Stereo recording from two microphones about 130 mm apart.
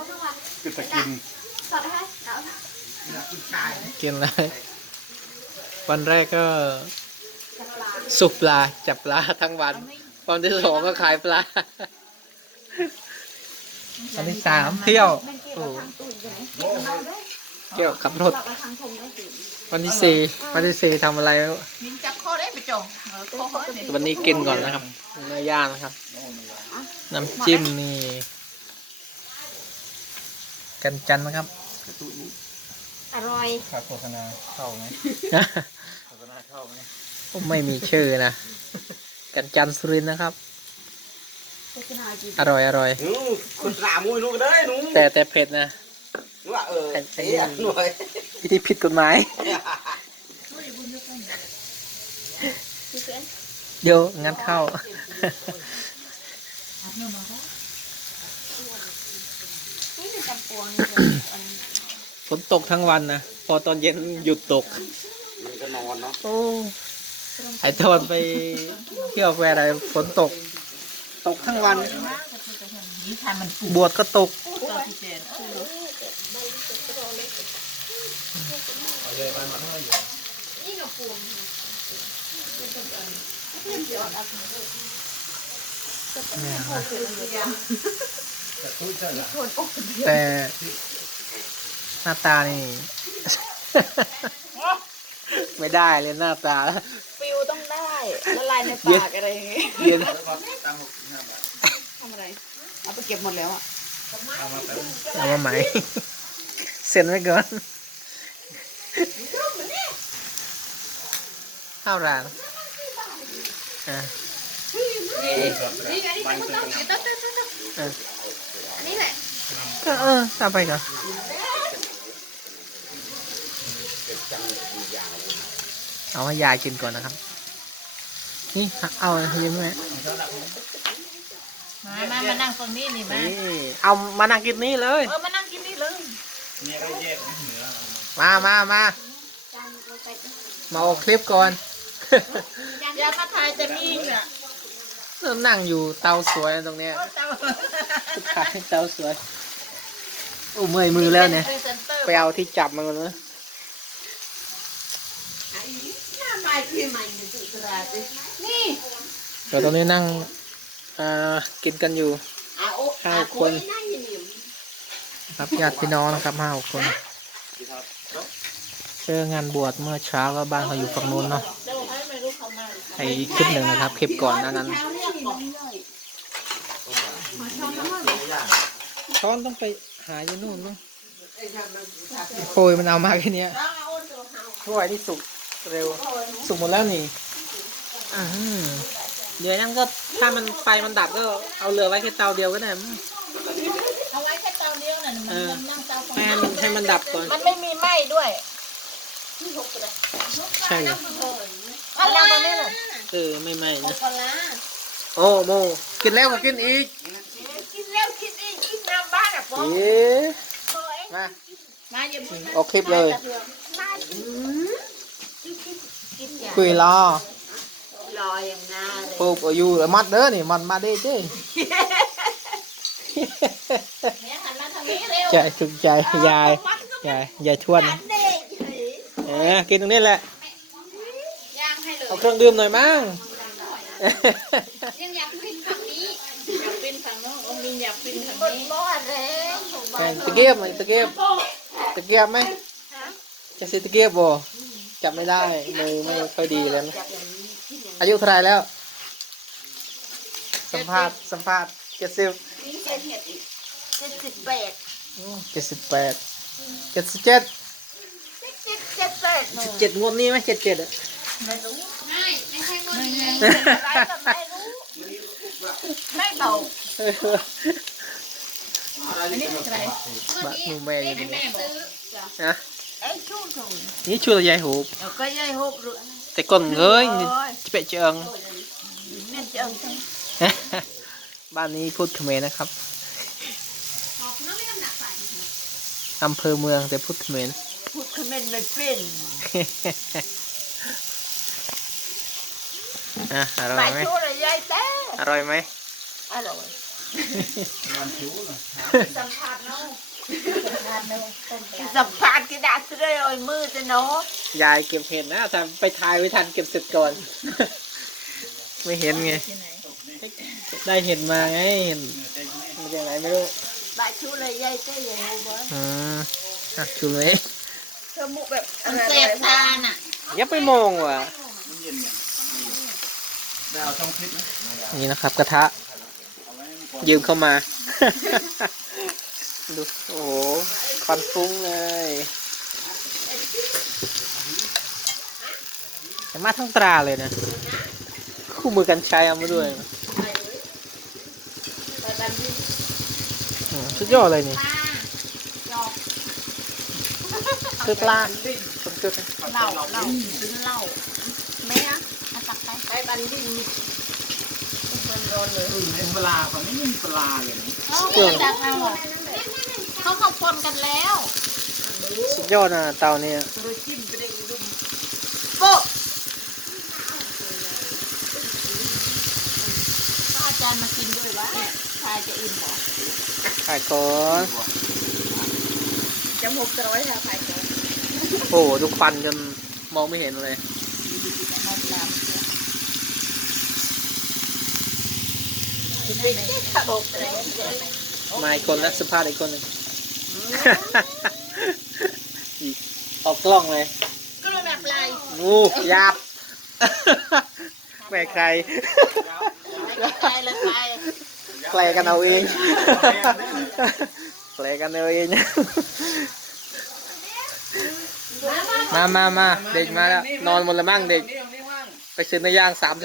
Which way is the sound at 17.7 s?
50° right (ahead or behind).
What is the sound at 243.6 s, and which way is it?
Speech, 40° right (ahead or behind).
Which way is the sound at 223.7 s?
35° right (ahead or behind).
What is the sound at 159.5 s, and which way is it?
Speech, 40° right (ahead or behind).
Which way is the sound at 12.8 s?
15° right (ahead or behind).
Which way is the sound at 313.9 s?
30° left (ahead or behind).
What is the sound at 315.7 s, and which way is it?
Speech, centre (ahead or behind).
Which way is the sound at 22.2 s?
5° right (ahead or behind).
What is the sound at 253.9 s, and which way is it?
Sizzle, 65° right (ahead or behind).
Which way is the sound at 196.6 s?
30° right (ahead or behind).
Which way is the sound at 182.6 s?
90° right.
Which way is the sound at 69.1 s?
40° right (ahead or behind).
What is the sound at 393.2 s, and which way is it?
Speech, 55° right (ahead or behind).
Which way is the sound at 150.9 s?
15° right (ahead or behind).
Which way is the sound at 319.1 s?
45° left (ahead or behind).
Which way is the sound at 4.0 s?
55° right (ahead or behind).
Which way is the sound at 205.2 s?
20° right (ahead or behind).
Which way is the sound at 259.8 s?
20° right (ahead or behind).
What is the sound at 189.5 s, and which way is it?
Frying, 40° right (ahead or behind).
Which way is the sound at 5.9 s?
45° right (ahead or behind).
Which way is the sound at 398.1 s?
15° right (ahead or behind).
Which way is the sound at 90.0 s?
20° right (ahead or behind).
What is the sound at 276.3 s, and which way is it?
Speech, centre (ahead or behind).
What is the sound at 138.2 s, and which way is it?
Speech, 25° right (ahead or behind).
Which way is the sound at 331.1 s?
5° right (ahead or behind).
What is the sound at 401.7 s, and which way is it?
Speech, 25° right (ahead or behind).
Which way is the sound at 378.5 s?
15° right (ahead or behind).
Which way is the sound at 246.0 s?
50° right (ahead or behind).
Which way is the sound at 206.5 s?
20° right (ahead or behind).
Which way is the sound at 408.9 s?
25° right (ahead or behind).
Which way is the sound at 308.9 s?
15° right (ahead or behind).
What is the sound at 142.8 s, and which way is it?
Speech, 55° right (ahead or behind).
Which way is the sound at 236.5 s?
70° right (ahead or behind).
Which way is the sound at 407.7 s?
30° right (ahead or behind).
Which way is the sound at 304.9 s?
50° right (ahead or behind).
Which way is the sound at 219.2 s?
30° right (ahead or behind).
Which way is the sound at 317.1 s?
35° right (ahead or behind).